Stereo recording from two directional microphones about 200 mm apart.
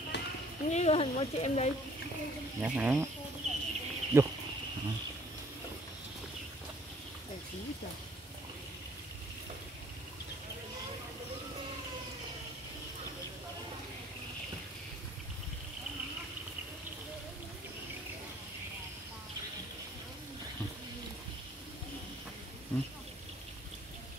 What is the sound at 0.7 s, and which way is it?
Speech, 30° left (ahead or behind).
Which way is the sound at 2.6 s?
5° right (ahead or behind).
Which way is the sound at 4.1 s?
15° right (ahead or behind).